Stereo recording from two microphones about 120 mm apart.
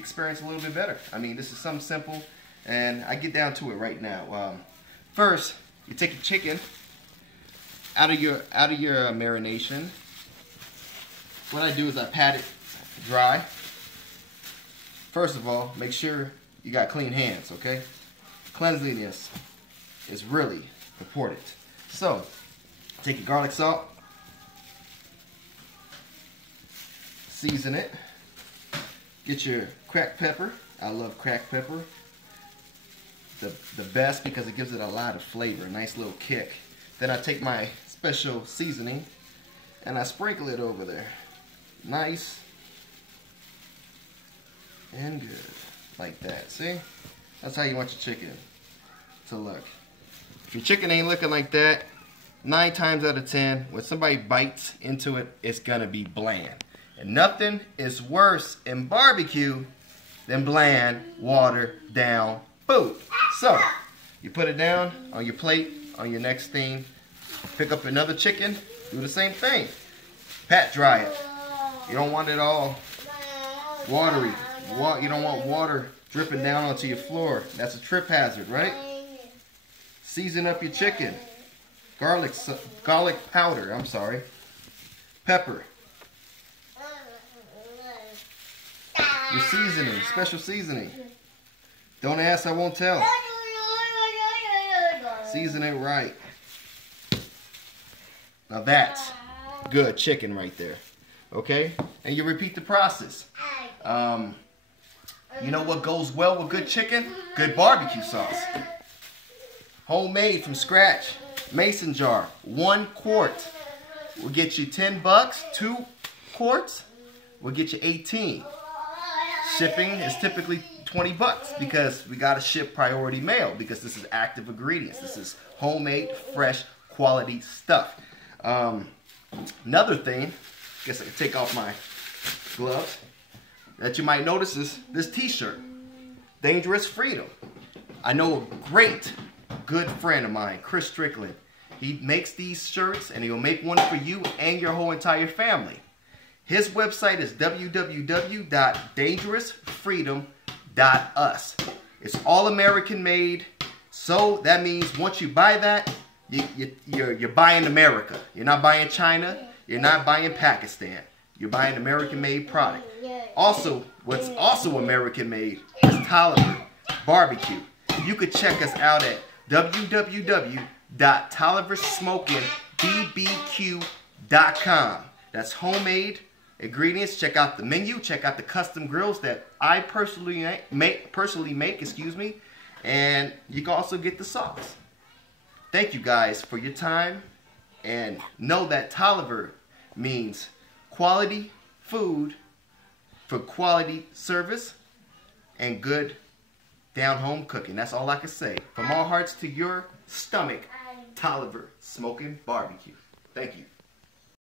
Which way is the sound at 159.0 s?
25° left (ahead or behind).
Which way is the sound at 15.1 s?
45° left (ahead or behind).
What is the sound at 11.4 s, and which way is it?
Speech, 35° left (ahead or behind).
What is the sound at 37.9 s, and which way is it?
Speech, 45° left (ahead or behind).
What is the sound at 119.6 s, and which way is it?
Speech, 25° left (ahead or behind).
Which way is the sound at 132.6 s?
30° left (ahead or behind).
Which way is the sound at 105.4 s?
25° left (ahead or behind).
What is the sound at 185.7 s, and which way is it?
Speech, 30° left (ahead or behind).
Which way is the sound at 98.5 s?
35° left (ahead or behind).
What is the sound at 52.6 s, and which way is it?
A man's voice, 85° left.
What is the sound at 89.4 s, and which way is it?
Speech, 30° left (ahead or behind).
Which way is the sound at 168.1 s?
30° left (ahead or behind).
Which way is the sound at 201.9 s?
30° left (ahead or behind).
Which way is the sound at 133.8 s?
35° left (ahead or behind).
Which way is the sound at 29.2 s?
40° left (ahead or behind).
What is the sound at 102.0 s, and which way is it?
Speech, 40° left (ahead or behind).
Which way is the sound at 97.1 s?
30° right (ahead or behind).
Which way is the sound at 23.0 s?
35° left (ahead or behind).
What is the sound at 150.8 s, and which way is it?
Speech, 30° left (ahead or behind).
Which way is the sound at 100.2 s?
60° left (ahead or behind).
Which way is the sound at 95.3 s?
30° left (ahead or behind).